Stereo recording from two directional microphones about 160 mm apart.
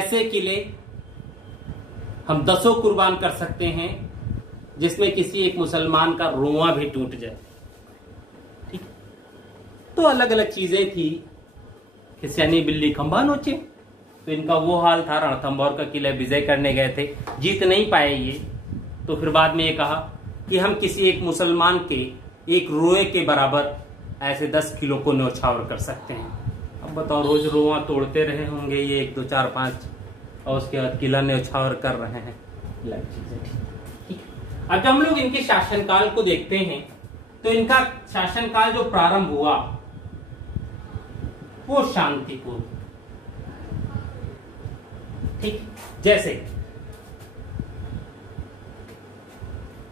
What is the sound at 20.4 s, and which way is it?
A man's voice, 20° left (ahead or behind).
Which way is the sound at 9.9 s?
15° left (ahead or behind).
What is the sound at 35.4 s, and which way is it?
Speech, 30° left (ahead or behind).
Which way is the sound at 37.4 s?
15° left (ahead or behind).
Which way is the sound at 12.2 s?
10° left (ahead or behind).